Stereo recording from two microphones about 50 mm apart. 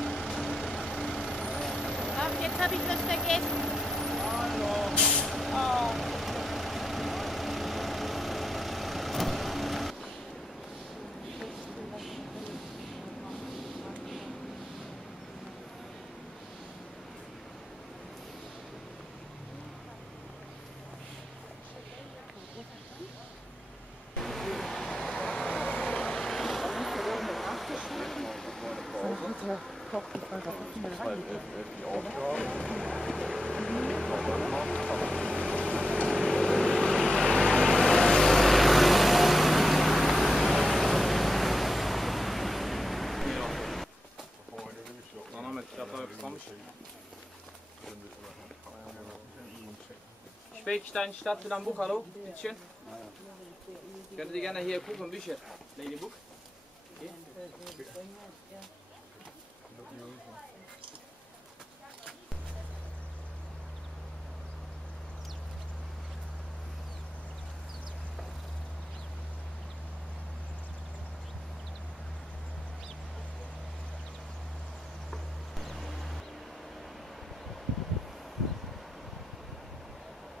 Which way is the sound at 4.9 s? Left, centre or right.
Centre.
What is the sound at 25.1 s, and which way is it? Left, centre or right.
Vehicle, centre.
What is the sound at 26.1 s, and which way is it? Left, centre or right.
Vehicle, centre.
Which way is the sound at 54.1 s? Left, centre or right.
Centre.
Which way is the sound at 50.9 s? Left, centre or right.
Centre.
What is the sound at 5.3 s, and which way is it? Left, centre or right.
Vehicle, centre.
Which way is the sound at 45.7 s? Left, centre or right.
Centre.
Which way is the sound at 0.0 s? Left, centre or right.
Centre.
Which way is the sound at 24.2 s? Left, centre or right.
Centre.